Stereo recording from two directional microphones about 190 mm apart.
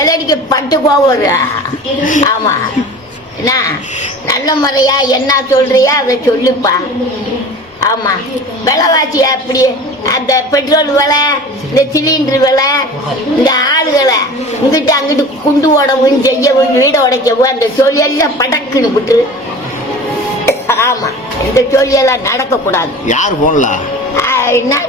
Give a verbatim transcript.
எனக்கு பட்டு கோவம். ஆமா, என்ன நல்ல முறையா என்ன சொல்றியா அதை சொல்லுப்பா. ஆமா, விலைவாசி அப்படி அந்த பெட்ரோல் விலை, இந்த சிலிண்டர் விலை, இந்த ஆளுகளை இங்கிட்ட அங்கிட்டு குண்டு உடவும் செய்யவும் வீடை உடைக்கவும் அந்த சொல்லியெல்லாம் படக்குன்னு விட்டு. ஆமா, இந்த சொல்லியெல்லாம் நடக்க கூடாது. யார் போன்ல என்ன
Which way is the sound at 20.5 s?
15° left (ahead or behind).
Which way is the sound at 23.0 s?
40° left (ahead or behind).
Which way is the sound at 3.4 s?
20° left (ahead or behind).